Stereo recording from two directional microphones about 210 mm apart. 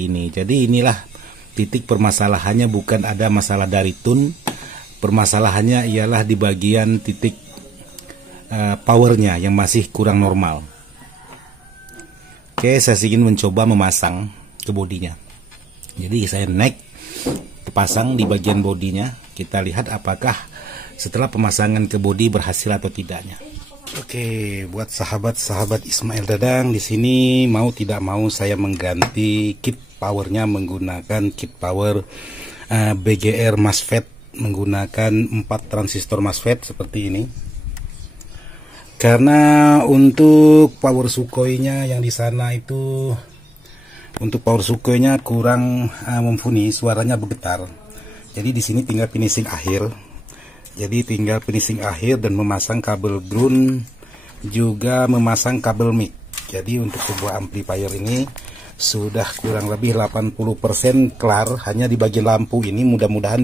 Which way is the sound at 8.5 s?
40° right (ahead or behind).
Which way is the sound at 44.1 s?
5° left (ahead or behind).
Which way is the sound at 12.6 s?
40° right (ahead or behind).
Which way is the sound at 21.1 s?
45° right (ahead or behind).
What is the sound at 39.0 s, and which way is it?
Speech, centre (ahead or behind).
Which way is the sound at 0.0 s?
40° right (ahead or behind).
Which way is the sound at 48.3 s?
15° left (ahead or behind).